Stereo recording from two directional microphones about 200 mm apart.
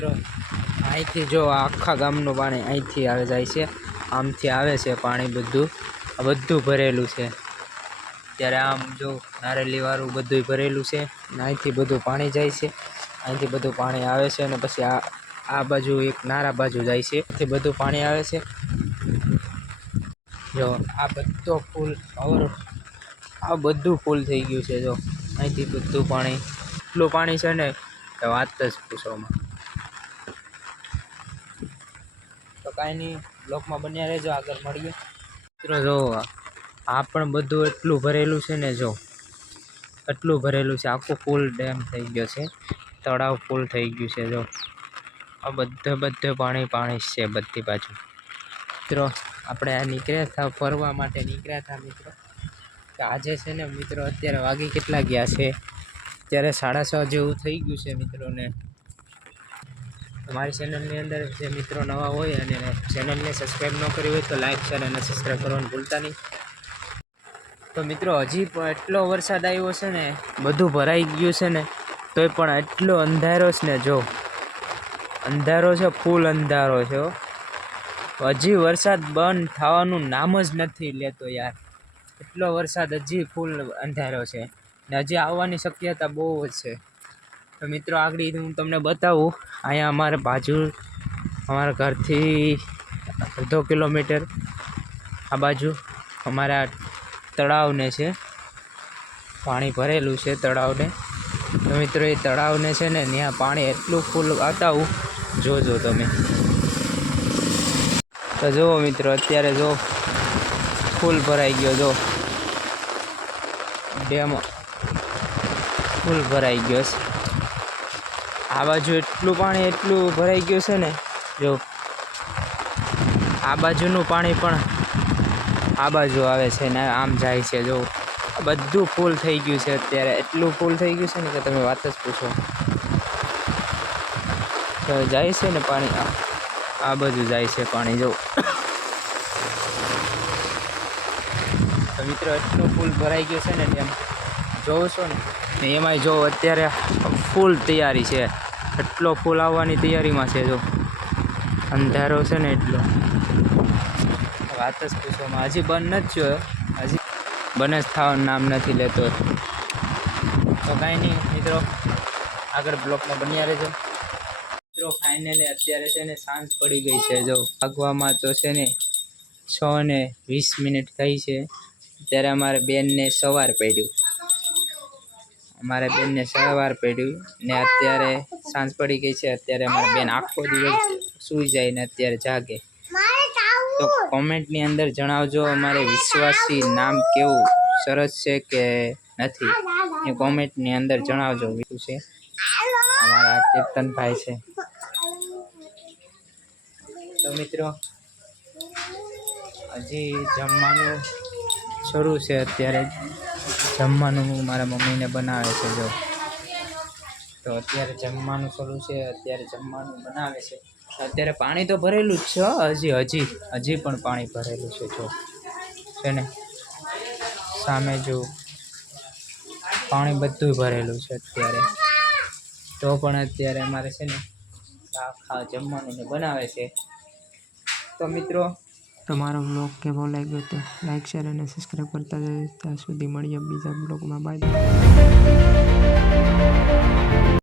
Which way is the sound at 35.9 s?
5° left (ahead or behind).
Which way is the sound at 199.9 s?
5° right (ahead or behind).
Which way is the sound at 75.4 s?
5° right (ahead or behind).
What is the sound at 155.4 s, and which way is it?
Speech, 10° right (ahead or behind).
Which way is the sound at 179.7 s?
10° right (ahead or behind).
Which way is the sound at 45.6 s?
Centre (ahead or behind).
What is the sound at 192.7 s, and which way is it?
Speech, 10° right (ahead or behind).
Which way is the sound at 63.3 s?
5° right (ahead or behind).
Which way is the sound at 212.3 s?
10° right (ahead or behind).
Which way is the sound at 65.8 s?
5° right (ahead or behind).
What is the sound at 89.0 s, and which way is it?
Speech, 5° right (ahead or behind).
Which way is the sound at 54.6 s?
5° right (ahead or behind).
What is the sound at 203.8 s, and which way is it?
Music, 10° left (ahead or behind).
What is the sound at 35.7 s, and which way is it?
Speech, 15° right (ahead or behind).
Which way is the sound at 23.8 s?
Centre (ahead or behind).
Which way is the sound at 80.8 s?
5° right (ahead or behind).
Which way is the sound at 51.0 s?
15° right (ahead or behind).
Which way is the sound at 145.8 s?
25° right (ahead or behind).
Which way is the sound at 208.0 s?
20° right (ahead or behind).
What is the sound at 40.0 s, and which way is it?
Speech, 5° left (ahead or behind).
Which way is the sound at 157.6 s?
Centre (ahead or behind).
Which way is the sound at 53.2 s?
10° right (ahead or behind).